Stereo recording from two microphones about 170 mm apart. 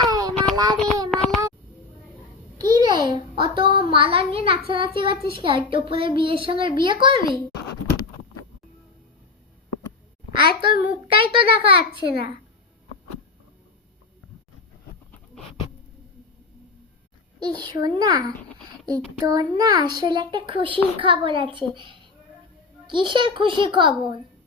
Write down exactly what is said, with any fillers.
মালা রে মালা। কি রে অত মালা নিয়ে নাচানাচি করছিস কেন? টোপরে বিয়ের সঙ্গে বিয়ে করবি? আর তোর মুখটাই তো দেখা যাচ্ছে না। এই শোন না, এই তোর না আসলে একটা খুশির খবর আছে। কিসের খুশি খবর?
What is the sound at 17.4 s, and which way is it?
A child's voice, 25° right (ahead or behind).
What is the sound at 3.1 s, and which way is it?
A child's voice, 30° right (ahead or behind).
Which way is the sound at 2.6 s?
20° right (ahead or behind).